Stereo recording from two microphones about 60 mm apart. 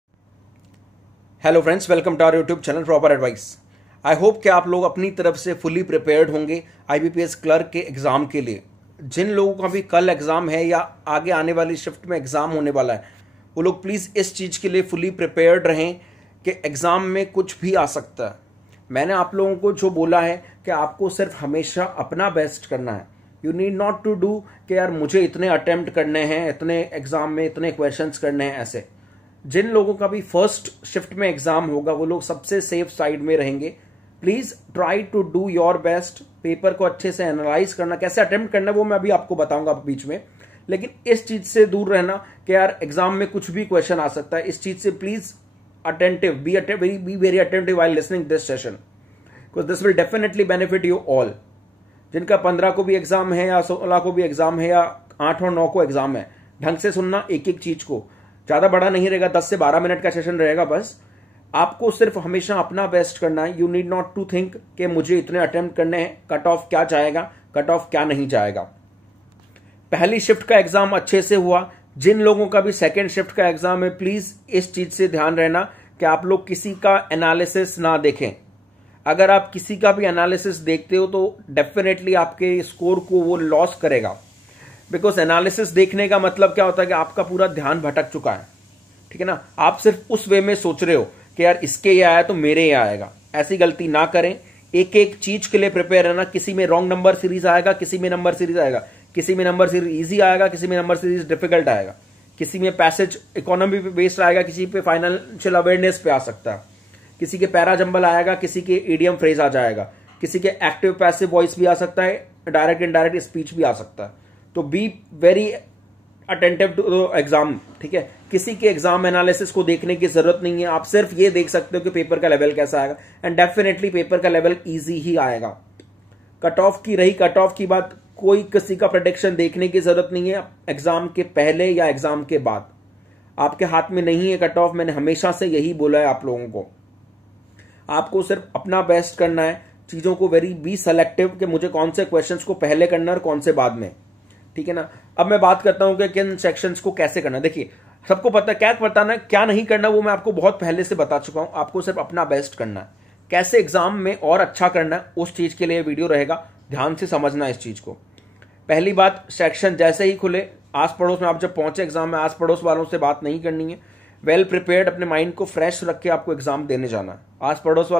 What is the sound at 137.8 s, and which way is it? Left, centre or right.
Speech, left.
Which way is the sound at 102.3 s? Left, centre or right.
Left.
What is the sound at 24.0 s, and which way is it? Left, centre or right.
Speech, left.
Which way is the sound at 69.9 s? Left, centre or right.
Left.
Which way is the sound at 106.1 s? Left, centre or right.
Centre.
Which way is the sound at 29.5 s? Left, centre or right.
Left.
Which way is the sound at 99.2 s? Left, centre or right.
Left.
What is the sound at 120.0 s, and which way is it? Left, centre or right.
Speech, left.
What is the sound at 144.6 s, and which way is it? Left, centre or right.
Speech, left.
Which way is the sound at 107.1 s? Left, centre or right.
Left.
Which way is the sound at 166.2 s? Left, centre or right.
Left.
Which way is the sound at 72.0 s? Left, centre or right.
Left.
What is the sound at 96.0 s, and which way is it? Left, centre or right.
Speech, left.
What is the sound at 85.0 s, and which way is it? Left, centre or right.
Speech, left.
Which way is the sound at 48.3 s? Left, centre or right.
Left.